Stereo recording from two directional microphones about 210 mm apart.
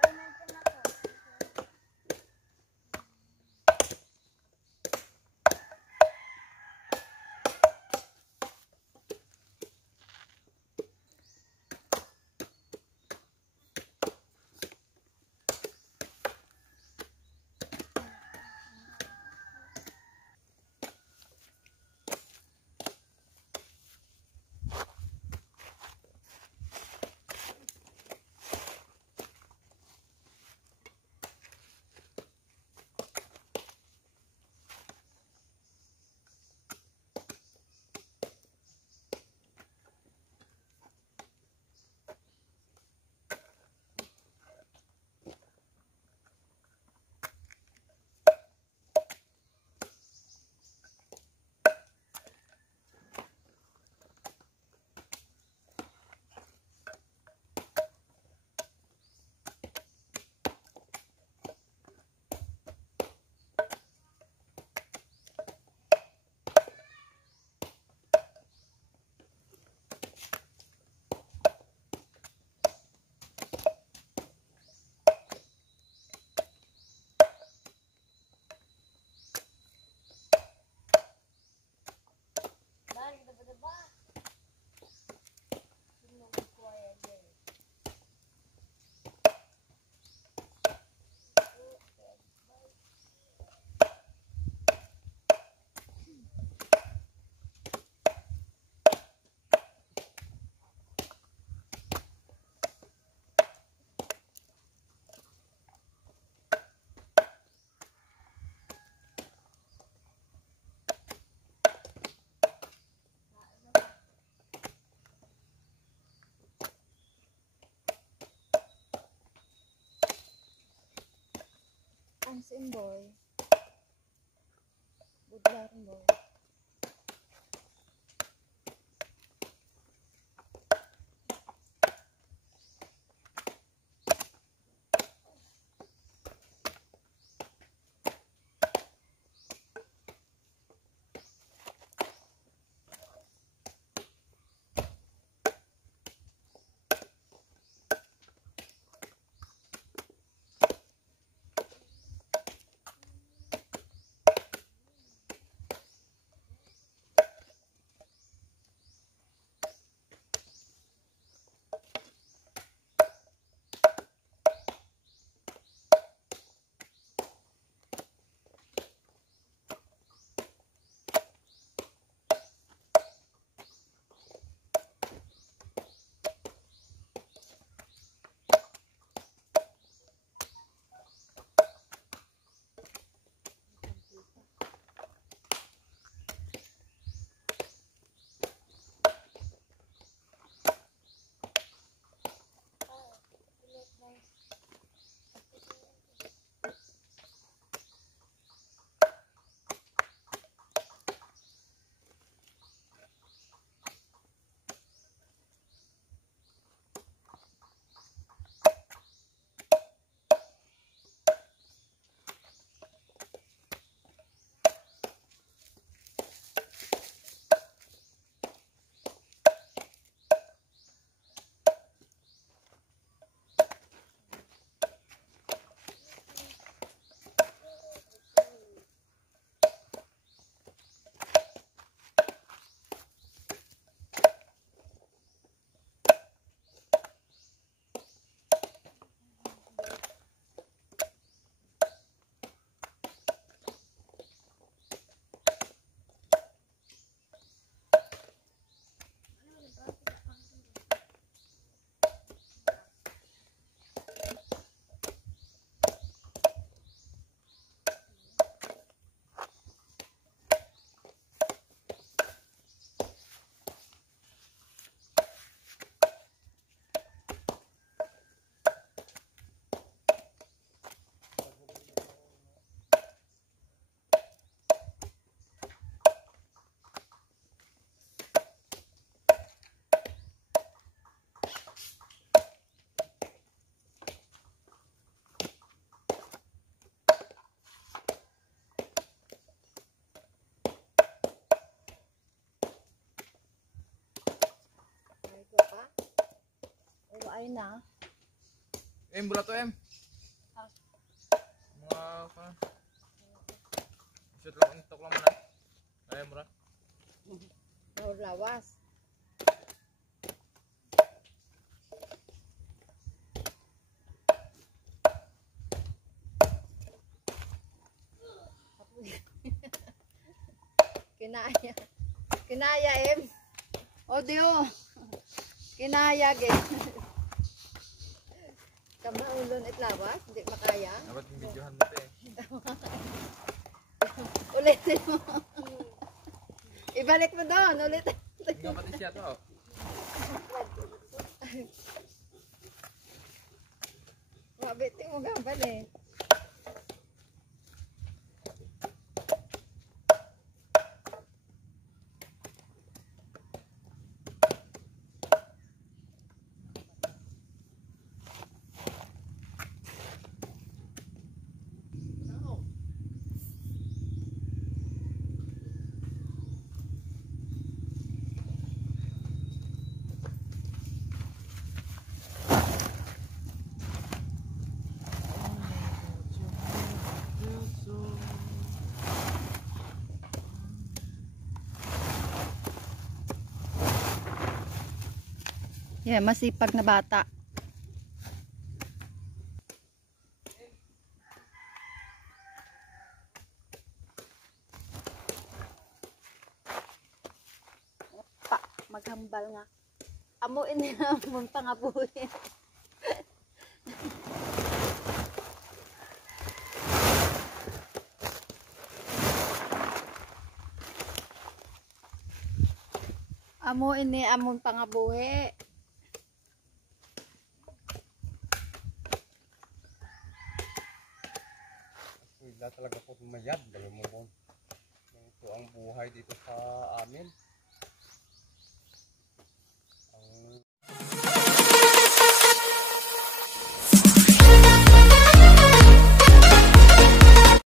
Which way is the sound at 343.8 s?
10° right (ahead or behind).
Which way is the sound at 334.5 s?
35° right (ahead or behind).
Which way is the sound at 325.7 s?
40° right (ahead or behind).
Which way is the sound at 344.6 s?
35° right (ahead or behind).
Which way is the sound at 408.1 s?
15° right (ahead or behind).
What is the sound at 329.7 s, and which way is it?
Speech, 35° right (ahead or behind).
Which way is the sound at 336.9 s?
40° right (ahead or behind).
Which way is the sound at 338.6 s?
10° right (ahead or behind).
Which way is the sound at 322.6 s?
35° right (ahead or behind).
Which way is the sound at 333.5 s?
15° right (ahead or behind).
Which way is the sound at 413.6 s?
15° right (ahead or behind).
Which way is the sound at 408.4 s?
Centre (ahead or behind).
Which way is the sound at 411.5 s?
15° right (ahead or behind).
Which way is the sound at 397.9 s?
10° left (ahead or behind).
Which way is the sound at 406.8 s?
5° right (ahead or behind).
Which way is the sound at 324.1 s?
40° right (ahead or behind).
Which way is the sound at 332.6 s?
30° right (ahead or behind).